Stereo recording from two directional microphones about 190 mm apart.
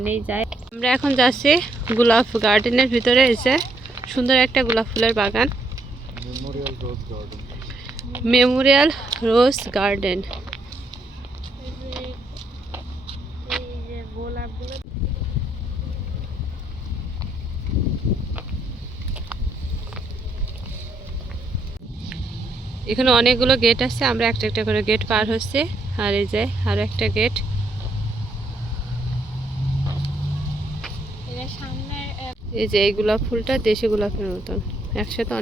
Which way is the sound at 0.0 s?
5° right (ahead or behind).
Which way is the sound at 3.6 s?
20° right (ahead or behind).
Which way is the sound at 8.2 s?
Centre (ahead or behind).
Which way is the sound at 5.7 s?
15° right (ahead or behind).